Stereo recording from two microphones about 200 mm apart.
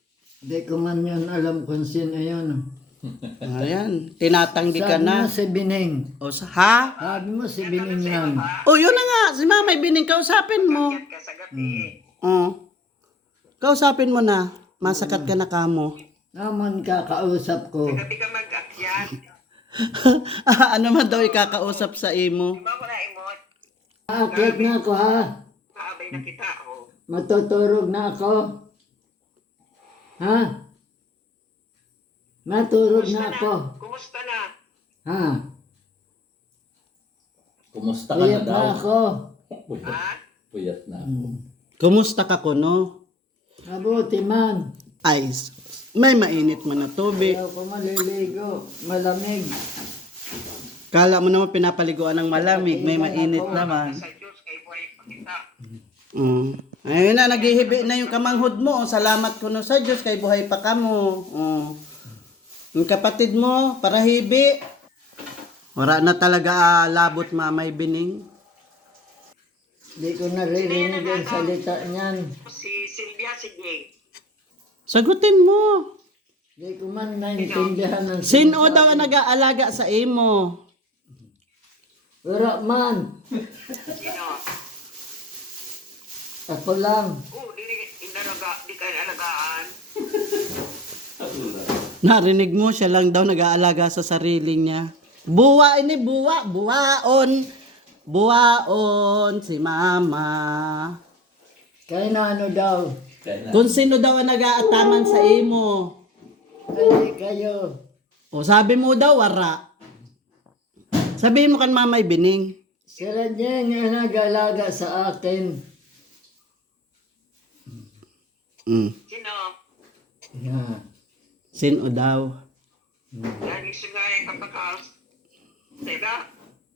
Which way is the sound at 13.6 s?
15° right (ahead or behind).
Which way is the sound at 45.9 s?
25° right (ahead or behind).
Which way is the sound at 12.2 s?
15° right (ahead or behind).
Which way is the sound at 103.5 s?
30° right (ahead or behind).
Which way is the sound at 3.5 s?
Centre (ahead or behind).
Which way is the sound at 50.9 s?
30° right (ahead or behind).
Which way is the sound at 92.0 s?
30° right (ahead or behind).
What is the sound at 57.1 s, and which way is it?
Speech, centre (ahead or behind).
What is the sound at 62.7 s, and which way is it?
Speech, 15° left (ahead or behind).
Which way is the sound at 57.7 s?
10° left (ahead or behind).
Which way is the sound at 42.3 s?
75° right (ahead or behind).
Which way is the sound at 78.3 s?
35° right (ahead or behind).